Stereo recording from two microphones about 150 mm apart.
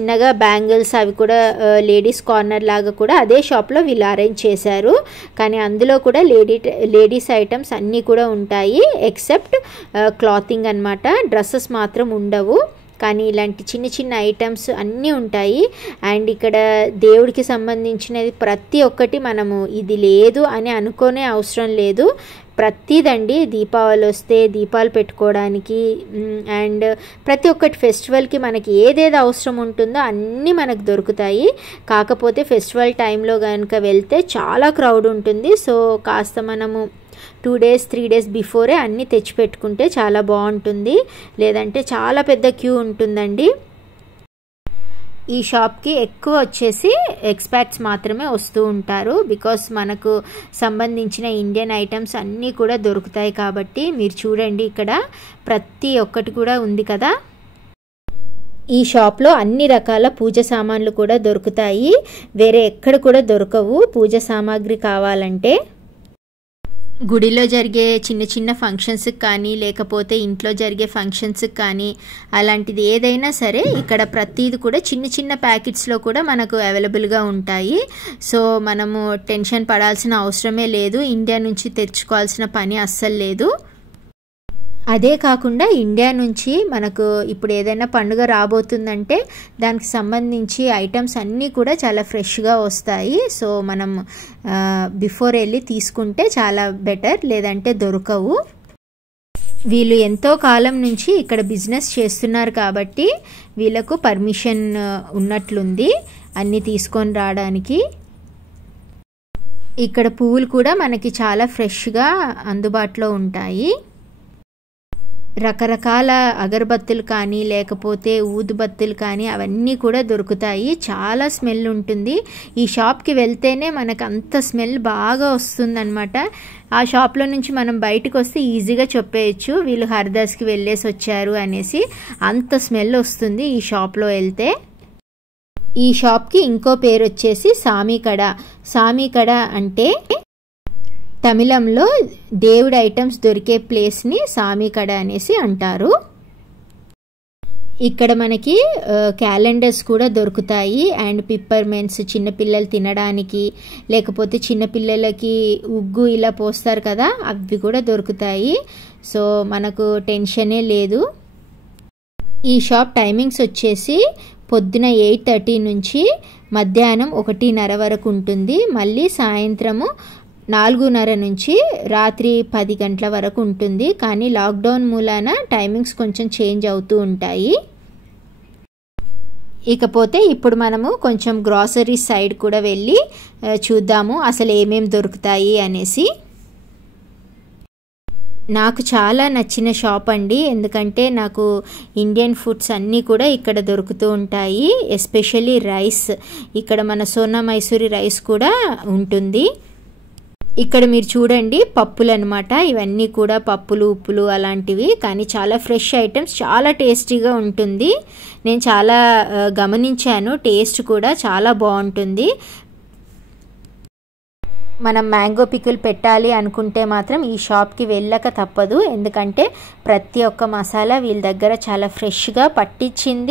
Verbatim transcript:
చిన్నగా బ్యాంగిల్స్ అవి కూడా లేడీస్ కార్నర్ లాగా కూడా అదే షాప్లో వీళ్ళు అరేంజ్ చేశారు. కానీ అందులో కూడా లేడీ లేడీస్ ఐటమ్స్ అన్నీ కూడా ఉంటాయి ఎక్సెప్ట్ క్లాతింగ్ అన్నమాట. డ్రెస్సెస్ మాత్రం ఉండవు, కానీ ఇలాంటి చిన్న చిన్న ఐటమ్స్ అన్నీ ఉంటాయి. అండ్ ఇక్కడ దేవుడికి సంబంధించినది ప్రతి ఒక్కటి మనము ఇది లేదు అని అనుకోనే అవసరం లేదు. ప్రతిదండి దీపావళి వస్తే దీపాలు పెట్టుకోవడానికి అండ్ ప్రతి ఒక్కటి ఫెస్టివల్కి మనకి ఏదేది అవసరం ఉంటుందో అన్నీ మనకు దొరుకుతాయి. కాకపోతే ఫెస్టివల్ టైంలో కనుక వెళ్తే చాలా క్రౌడ్ ఉంటుంది. సో కాస్త మనము two days three days before అన్నీ తెచ్చిపెట్టుకుంటే చాలా బాగుంటుంది, లేదంటే చాలా పెద్ద క్యూ ఉంటుందండి. ఈ షాప్కి ఎక్కువ వచ్చేసి ఎక్స్పర్ట్స్ మాత్రమే వస్తూ ఉంటారు, బికాస్ మనకు సంబంధించిన ఇండియన్ ఐటమ్స్ అన్నీ కూడా దొరుకుతాయి కాబట్టి. మీరు చూడండి ఇక్కడ ప్రతి ఒక్కటి కూడా ఉంది కదా. ఈ షాప్లో అన్ని రకాల పూజ సామాన్లు కూడా దొరుకుతాయి, వేరే ఎక్కడ కూడా దొరకవు పూజ సామాగ్రి కావాలంటే. గుడిలో జరిగే చిన్న చిన్న ఫంక్షన్స్కి కానీ లేకపోతే ఇంట్లో జరిగే ఫంక్షన్స్కి కానీ అలాంటిది ఏదైనా సరే ఇక్కడ ప్రతిది కూడా చిన్న చిన్న ప్యాకెట్స్లో కూడా మనకు అవైలబుల్గా ఉంటాయి. సో మనము టెన్షన్ పడాల్సిన అవసరమే లేదు, ఇండియా నుంచి తెచ్చుకోవాల్సిన పని అస్సలు లేదు. అదే కాకుండా ఇండియా నుంచి మనకు ఇప్పుడు ఏదైనా పండుగ రాబోతుందంటే దానికి సంబంధించి ఐటమ్స్ అన్నీ కూడా చాలా ఫ్రెష్గా వస్తాయి. సో మనం బిఫోర్ వెళ్ళి తీసుకుంటే చాలా బెటర్, లేదంటే దొరకవు. వీళ్ళు ఎంతో కాలం నుంచి ఇక్కడ బిజినెస్ చేస్తున్నారు కాబట్టి వీళ్ళకు పర్మిషన్ ఉన్నట్లుంది అన్నీ తీసుకొని రావడానికి. ఇక్కడ పువ్వులు కూడా మనకి చాలా ఫ్రెష్గా అందుబాటులో ఉంటాయి. రకరకాల అగరబత్తులు కానీ లేకపోతే ఊదుబత్తులు కానీ అవన్నీ కూడా దొరుకుతాయి. చాలా స్మెల్ ఉంటుంది. ఈ షాప్కి వెళ్తేనే మనకు అంత స్మెల్ బాగా వస్తుందన్నమాట. ఆ షాప్లో నుంచి మనం బయటకు వస్తే ఈజీగా చెప్పేయచ్చు వీళ్ళు హరిదాస్కి వెళ్ళేసి వచ్చారు అనేసి, అంత స్మెల్ వస్తుంది ఈ షాప్లో వెళ్తే. ఈ షాప్కి ఇంకో పేరు వచ్చేసి సామీకడ. సామీకడ అంటే తమిళంలో దేవుడి ఐటమ్స్ దొరికే ప్లేస్ని సామీకడ అనేసి అంటారు. ఇక్కడ మనకి క్యాలెండర్స్ కూడా దొరుకుతాయి అండ్ పిప్పర్మెంట్స్ చిన్నపిల్లలు తినడానికి, లేకపోతే చిన్నపిల్లలకి ఉగ్గు ఇలా పోస్తారు కదా అవి కూడా దొరుకుతాయి. సో మనకు టెన్షనే లేదు. ఈ షాప్ టైమింగ్స్ వచ్చేసి పొద్దున ఎయిట్ థర్టీ నుంచి మధ్యాహ్నం ఒకటిన్నర వరకు ఉంటుంది, మళ్ళీ సాయంత్రము నాలుగున్నర నుంచి రాత్రి పది గంటల వరకు ఉంటుంది. కానీ లాక్డౌన్ మూలాన టైమింగ్స్ కొంచెం చేంజ్ అవుతూ ఉంటాయి. ఇకపోతే ఇప్పుడు మనము కొంచెం గ్రాసరీ సైడ్ కూడా వెళ్ళి చూద్దాము అసలు ఏమేమి దొరుకుతాయి అనేసి. నాకు చాలా నచ్చిన షాప్ అండి, ఎందుకంటే నాకు ఇండియన్ ఫుడ్స్ అన్నీ కూడా ఇక్కడ దొరుకుతూ ఉంటాయి. ఎస్పెషల్లీ రైస్, ఇక్కడ మన సోనా మైసూరి రైస్ కూడా ఉంటుంది. ఇక్కడ మీరు చూడండి పప్పులు అనమాట, ఇవన్నీ కూడా పప్పులు ఉప్పులు అలాంటివి, కానీ చాలా ఫ్రెష్ ఐటమ్స్, చాలా టేస్టీగా ఉంటుంది. నేను చాలా గమనించాను, టేస్ట్ కూడా చాలా బాగుంటుంది. మనం మ్యాంగో పికిల్ పెట్టాలి అనుకుంటే మాత్రం ఈ షాప్కి వెళ్ళక తప్పదు, ఎందుకంటే ప్రతి ఒక్క మసాలా వీళ్ళ దగ్గర చాలా ఫ్రెష్గా పట్టించింది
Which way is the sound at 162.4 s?
25° right (ahead or behind).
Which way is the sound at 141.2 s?
20° right (ahead or behind).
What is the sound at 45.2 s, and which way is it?
A woman's voice, 15° right (ahead or behind).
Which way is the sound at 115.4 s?
20° right (ahead or behind).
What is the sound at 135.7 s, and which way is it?
A woman's voice, 20° right (ahead or behind).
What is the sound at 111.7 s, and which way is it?
A woman's voice, 20° right (ahead or behind).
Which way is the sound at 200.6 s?
20° right (ahead or behind).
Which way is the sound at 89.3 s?
20° right (ahead or behind).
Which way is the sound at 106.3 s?
20° right (ahead or behind).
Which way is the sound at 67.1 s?
20° right (ahead or behind).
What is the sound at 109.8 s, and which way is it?
A woman's voice, 25° right (ahead or behind).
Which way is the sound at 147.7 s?
30° right (ahead or behind).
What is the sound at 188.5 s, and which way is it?
A woman's voice, 20° right (ahead or behind).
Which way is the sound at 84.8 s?
25° right (ahead or behind).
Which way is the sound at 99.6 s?
20° right (ahead or behind).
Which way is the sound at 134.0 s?
15° right (ahead or behind).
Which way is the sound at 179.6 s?
30° right (ahead or behind).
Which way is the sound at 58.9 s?
15° right (ahead or behind).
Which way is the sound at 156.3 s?
20° right (ahead or behind).